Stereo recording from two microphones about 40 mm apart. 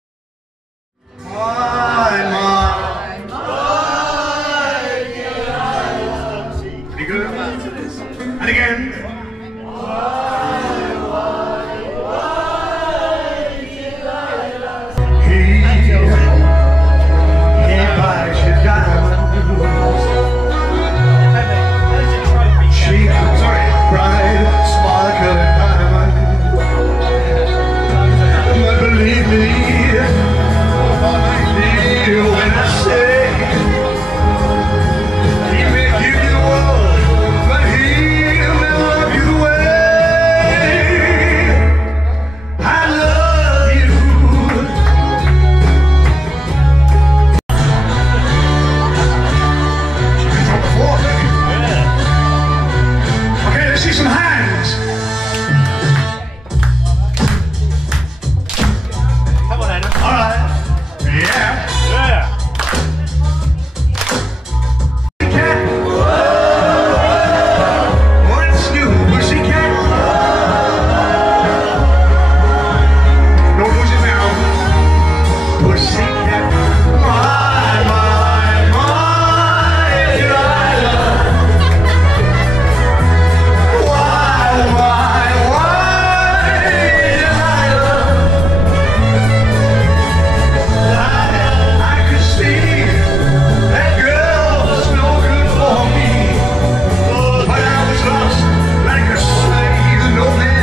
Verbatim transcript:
Pretty good. And again.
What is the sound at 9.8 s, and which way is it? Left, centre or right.
Chant, centre.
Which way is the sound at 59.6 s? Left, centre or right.
Centre.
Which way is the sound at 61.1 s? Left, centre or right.
Centre.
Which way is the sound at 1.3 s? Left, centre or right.
Centre.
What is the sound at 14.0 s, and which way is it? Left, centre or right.
Chant, centre.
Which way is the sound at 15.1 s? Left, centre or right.
Centre.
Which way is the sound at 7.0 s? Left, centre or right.
Centre.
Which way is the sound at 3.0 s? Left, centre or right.
Centre.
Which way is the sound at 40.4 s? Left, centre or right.
Centre.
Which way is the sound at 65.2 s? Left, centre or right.
Centre.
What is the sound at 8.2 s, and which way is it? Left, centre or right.
Music, centre.